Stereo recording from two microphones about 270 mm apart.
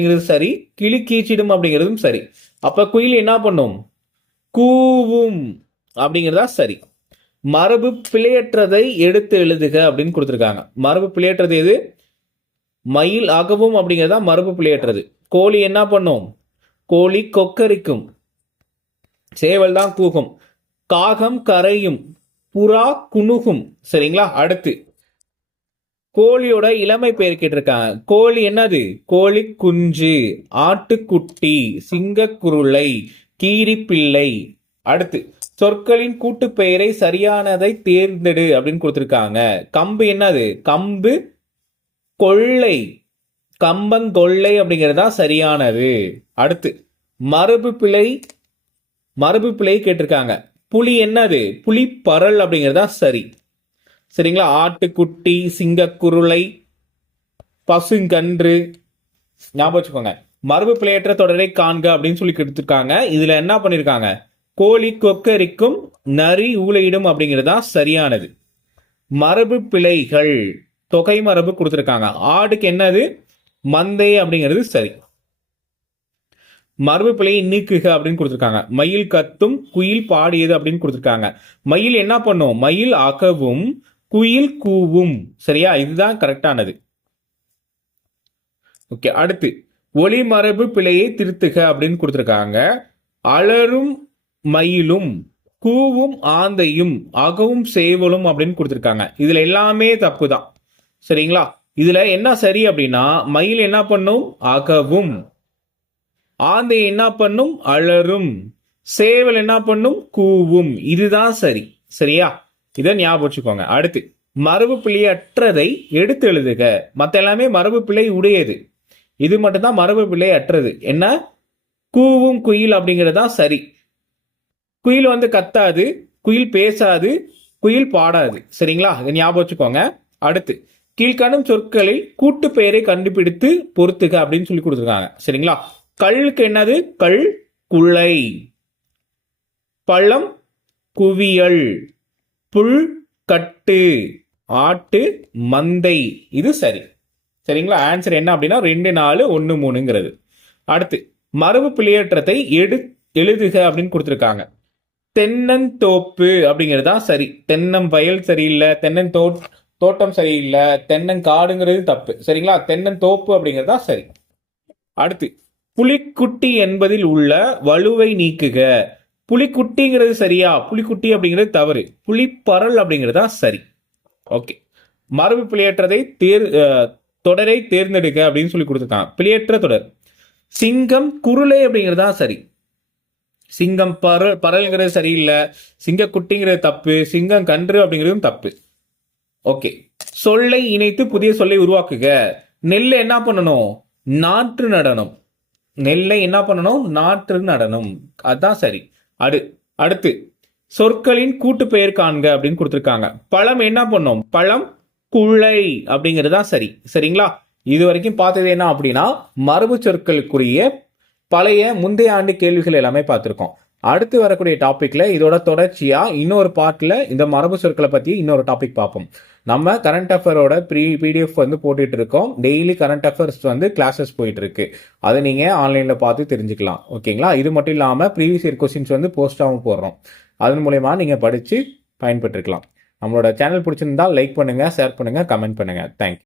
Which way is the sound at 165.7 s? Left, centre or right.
Right.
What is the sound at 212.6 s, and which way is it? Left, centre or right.
Speech, centre.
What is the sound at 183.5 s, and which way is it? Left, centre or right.
A man's voice, right.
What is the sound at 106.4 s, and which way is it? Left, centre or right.
Speech, right.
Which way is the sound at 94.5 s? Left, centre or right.
Right.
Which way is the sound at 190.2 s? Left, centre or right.
Right.